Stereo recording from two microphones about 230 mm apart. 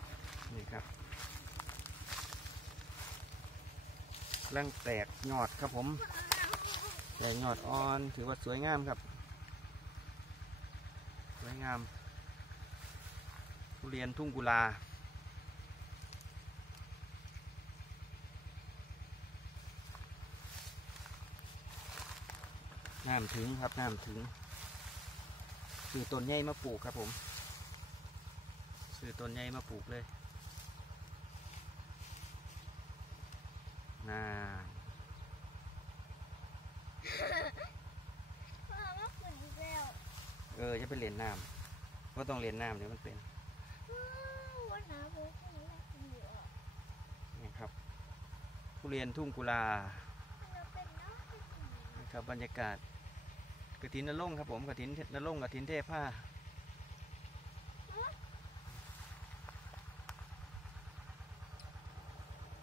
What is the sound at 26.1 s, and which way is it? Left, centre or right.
Speech, centre.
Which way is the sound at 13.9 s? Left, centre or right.
Centre.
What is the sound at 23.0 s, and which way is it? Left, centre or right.
Speech, left.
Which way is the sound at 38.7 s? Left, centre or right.
Left.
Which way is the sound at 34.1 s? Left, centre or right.
Centre.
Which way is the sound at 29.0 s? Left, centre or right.
Centre.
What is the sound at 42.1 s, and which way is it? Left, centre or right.
Speech, centre.